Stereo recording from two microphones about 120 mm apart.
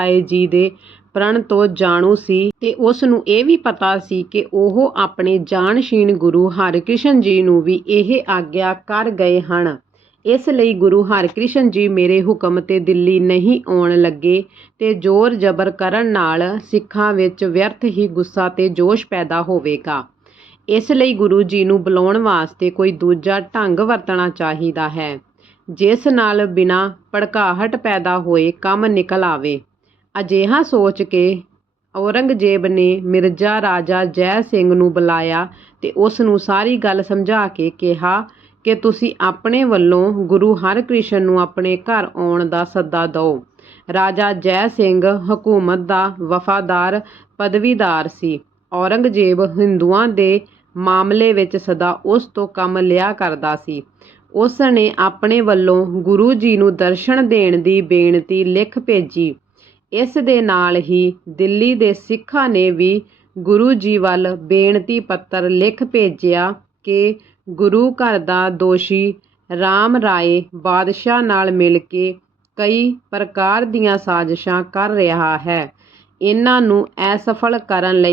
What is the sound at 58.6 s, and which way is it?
Speech, 20° right (ahead or behind).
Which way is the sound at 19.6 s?
10° right (ahead or behind).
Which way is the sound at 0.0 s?
15° right (ahead or behind).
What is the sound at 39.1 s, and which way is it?
Speech, 15° right (ahead or behind).